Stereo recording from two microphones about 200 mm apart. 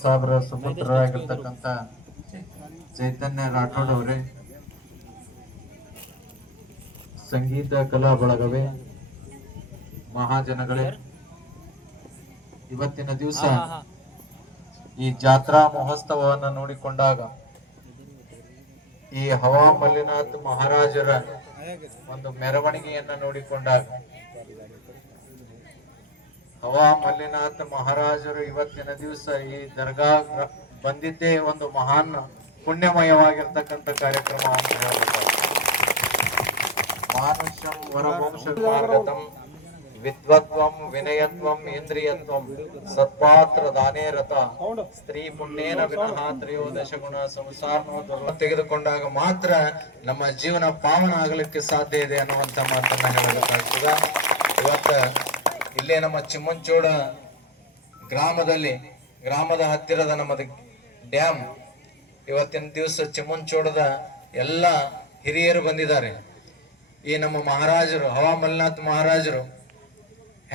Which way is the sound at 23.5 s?
60° left (ahead or behind).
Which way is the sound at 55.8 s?
60° left (ahead or behind).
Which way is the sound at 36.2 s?
55° left (ahead or behind).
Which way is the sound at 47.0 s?
55° left (ahead or behind).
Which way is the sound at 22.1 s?
60° left (ahead or behind).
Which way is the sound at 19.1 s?
50° left (ahead or behind).